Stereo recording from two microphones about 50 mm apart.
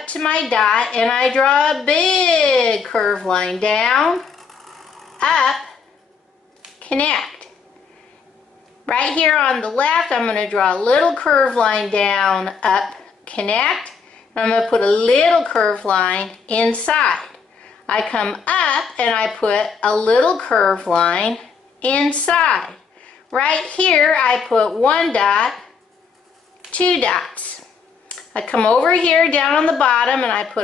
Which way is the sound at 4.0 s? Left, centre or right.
Centre.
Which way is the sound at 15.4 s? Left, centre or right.
Left.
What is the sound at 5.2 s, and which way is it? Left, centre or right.
Speech, centre.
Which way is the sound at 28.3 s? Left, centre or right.
Left.